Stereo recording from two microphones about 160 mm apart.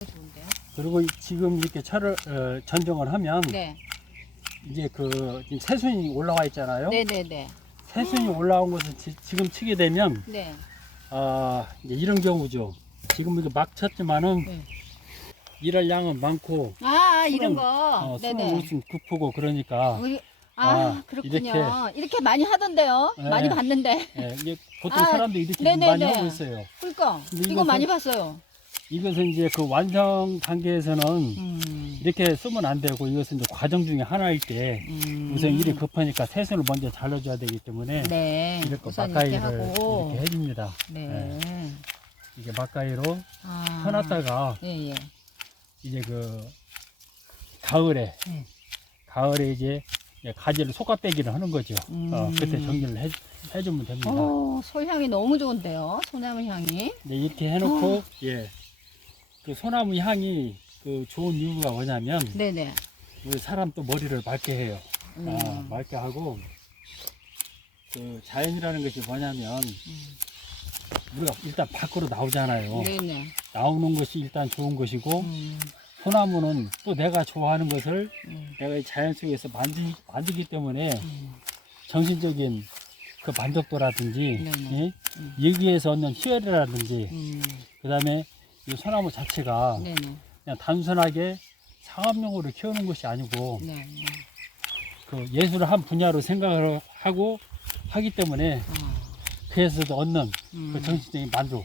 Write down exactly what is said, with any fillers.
좋은데요? 그리고 지금 이렇게 차를 어, 전정을 하면 네. 이제 그 지금 새순이 올라와 있잖아요. 네네네. 새순이 올라온 것을 지, 지금 치게 되면 네. 아 이제 이런 경우죠. 지금 이거 막 쳤지만은 네. 일할 양은 많고 아 수는, 이런 거 어, 수는 훨씬 급하고 그러니까 우리, 아, 아 그렇군요. 이렇게, 이렇게 많이 하던데요. 네. 많이 봤는데. 네, 이게 보통 아, 사람들이 이렇게 네네네. 많이 하고 있어요. 그러니까 이거 많이 봤어요. 이것은 이제 그 완성 단계에서는 음. 이렇게 쓰면 안 되고 이것은 이제 과정 중에 하나일 때 음. 우선 일이 급하니까 새순을 먼저 잘라줘야 되기 때문에 네. 이렇게 막가위를 이렇게, 이렇게 해줍니다. 네. 네. 이게 막가위로 아. 펴놨다가 예, 예. 이제 그 가을에 네. 가을에 이제 가지를 속가빼기를 하는 거죠. 음. 어, 그때 정리를 해, 해주면 됩니다. 오, 소향이 너무 좋은데요. 소나무 향이. 네, 이렇게 해놓고 오. 예. 그 소나무 향이 그 좋은 이유가 뭐냐면 네네. 우리 사람 또 머리를 맑게 해요. 음. 아, 맑게 하고 그 자연이라는 것이 뭐냐면 음. 우리가 일단 밖으로 나오잖아요. 네네. 나오는 것이 일단 좋은 것이고 음. 소나무는 또 내가 좋아하는 것을 음. 내가 이 자연 속에서 만들기, 만들기 때문에 음. 정신적인 그 만족도라든지 예? 음. 여기에서 얻는 희열이라든지 음. 그 다음에 이 소나무 자체가 네네. 그냥 단순하게 상업용으로 키우는 것이 아니고 네네. 그 예술을 한 분야로 생각을 하고 하기 때문에 어. 그에서 얻는 음. 그 정신적인 만족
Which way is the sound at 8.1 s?
5° right (ahead or behind).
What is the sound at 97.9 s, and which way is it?
Speech, 40° right (ahead or behind).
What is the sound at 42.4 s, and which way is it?
Speech, 10° right (ahead or behind).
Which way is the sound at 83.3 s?
15° right (ahead or behind).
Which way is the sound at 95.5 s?
35° right (ahead or behind).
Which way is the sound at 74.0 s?
40° right (ahead or behind).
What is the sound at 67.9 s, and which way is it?
Speech, 35° right (ahead or behind).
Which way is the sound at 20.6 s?
45° left (ahead or behind).